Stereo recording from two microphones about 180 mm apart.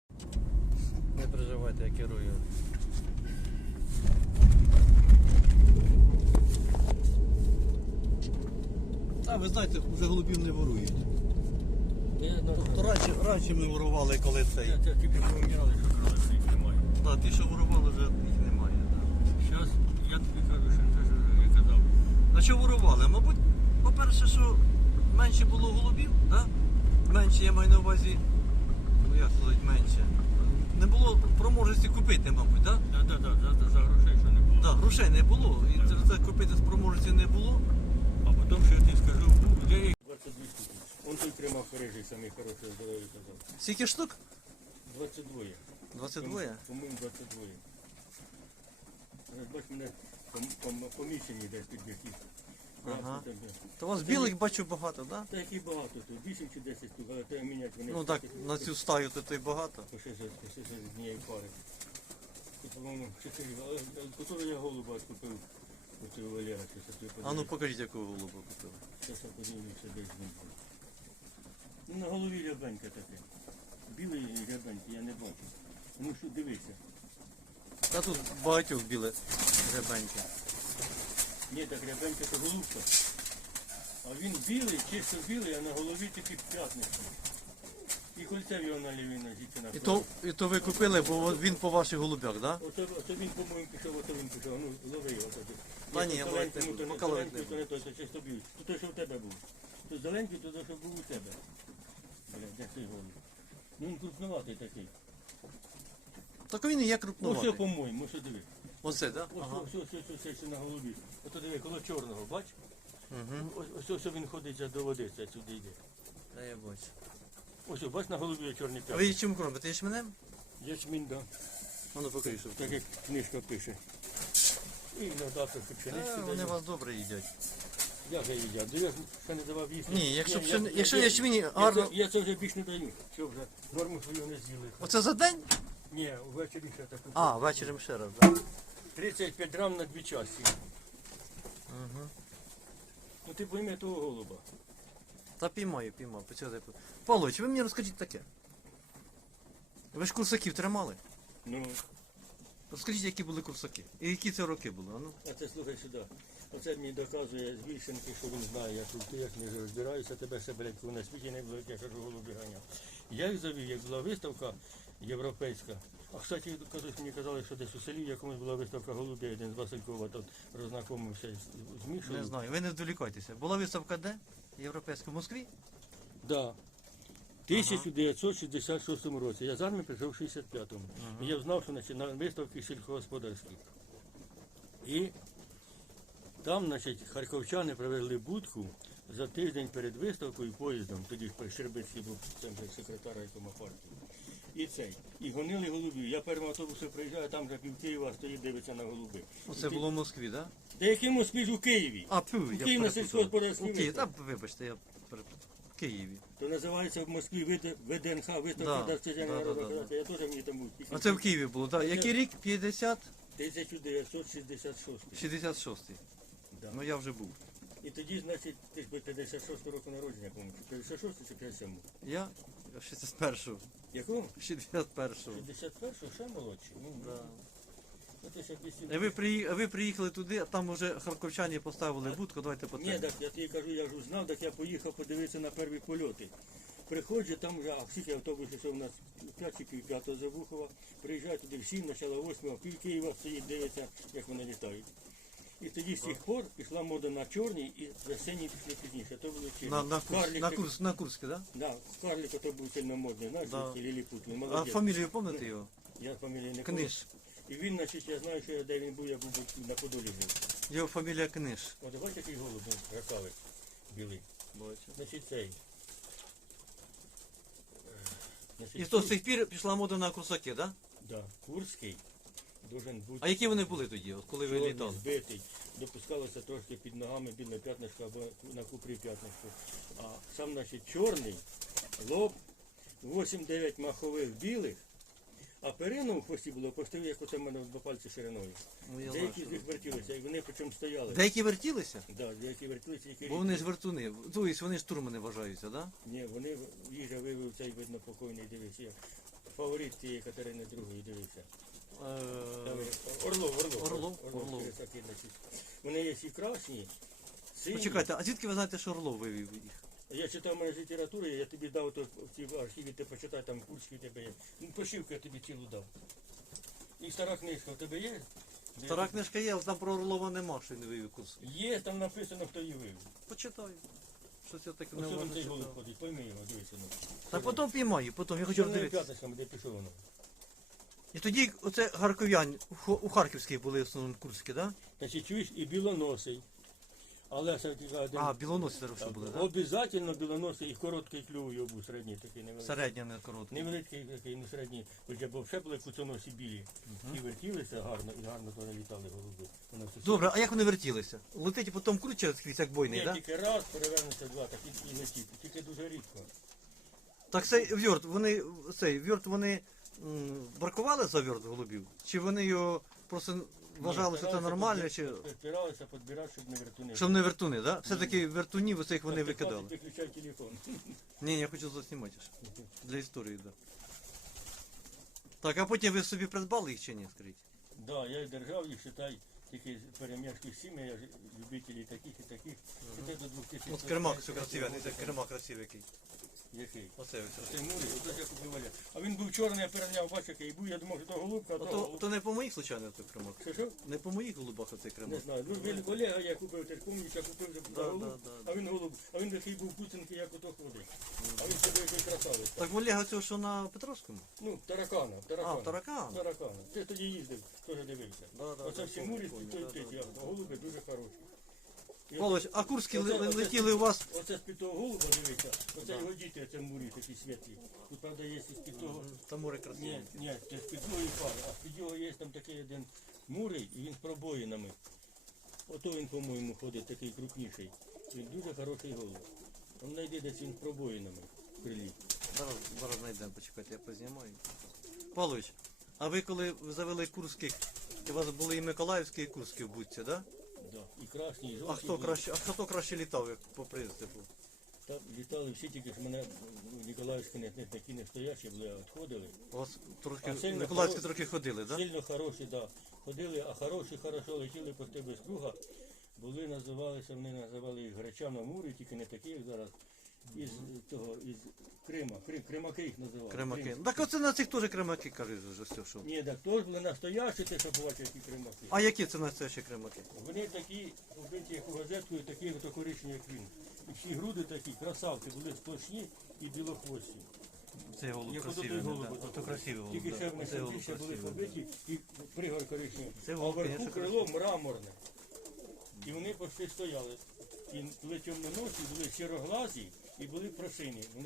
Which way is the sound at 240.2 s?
55° left (ahead or behind).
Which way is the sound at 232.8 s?
60° left (ahead or behind).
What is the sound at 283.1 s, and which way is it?
Speech, 55° left (ahead or behind).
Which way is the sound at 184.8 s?
10° left (ahead or behind).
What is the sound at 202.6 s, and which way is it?
Speech, 45° left (ahead or behind).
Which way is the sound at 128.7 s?
20° left (ahead or behind).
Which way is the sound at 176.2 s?
25° left (ahead or behind).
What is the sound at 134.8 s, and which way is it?
Speech, centre (ahead or behind).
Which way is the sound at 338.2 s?
Centre (ahead or behind).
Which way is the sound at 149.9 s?
Centre (ahead or behind).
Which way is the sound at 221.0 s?
55° left (ahead or behind).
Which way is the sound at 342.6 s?
Centre (ahead or behind).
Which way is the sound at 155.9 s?
60° left (ahead or behind).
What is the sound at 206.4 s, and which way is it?
Speech, 60° left (ahead or behind).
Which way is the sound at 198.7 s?
40° left (ahead or behind).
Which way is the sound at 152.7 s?
Centre (ahead or behind).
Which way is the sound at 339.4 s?
20° left (ahead or behind).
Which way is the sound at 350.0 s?
Centre (ahead or behind).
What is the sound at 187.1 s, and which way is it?
Speech, 15° left (ahead or behind).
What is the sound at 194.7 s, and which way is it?
Speech, 40° left (ahead or behind).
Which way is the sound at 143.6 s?
20° left (ahead or behind).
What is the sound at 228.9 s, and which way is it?
A man's voice, centre (ahead or behind).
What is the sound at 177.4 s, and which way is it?
Speech, 35° left (ahead or behind).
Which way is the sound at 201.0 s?
45° left (ahead or behind).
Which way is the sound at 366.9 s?
Centre (ahead or behind).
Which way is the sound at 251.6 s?
55° left (ahead or behind).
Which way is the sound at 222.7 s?
Centre (ahead or behind).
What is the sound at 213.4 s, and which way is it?
Speech, 60° left (ahead or behind).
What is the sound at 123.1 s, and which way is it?
Speech, 55° left (ahead or behind).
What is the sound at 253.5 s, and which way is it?
Speech, centre (ahead or behind).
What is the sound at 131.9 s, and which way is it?
Speech, 35° left (ahead or behind).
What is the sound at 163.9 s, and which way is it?
Speech, centre (ahead or behind).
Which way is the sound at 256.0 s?
60° left (ahead or behind).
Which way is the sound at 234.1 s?
60° left (ahead or behind).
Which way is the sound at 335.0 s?
35° left (ahead or behind).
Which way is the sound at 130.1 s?
5° left (ahead or behind).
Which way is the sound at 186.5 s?
15° left (ahead or behind).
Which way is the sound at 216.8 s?
Centre (ahead or behind).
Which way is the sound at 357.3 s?
5° right (ahead or behind).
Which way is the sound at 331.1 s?
Centre (ahead or behind).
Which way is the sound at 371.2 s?
Centre (ahead or behind).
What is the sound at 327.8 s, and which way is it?
Speech, 5° left (ahead or behind).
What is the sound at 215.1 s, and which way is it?
A man's voice, centre (ahead or behind).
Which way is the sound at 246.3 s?
50° left (ahead or behind).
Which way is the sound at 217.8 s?
55° left (ahead or behind).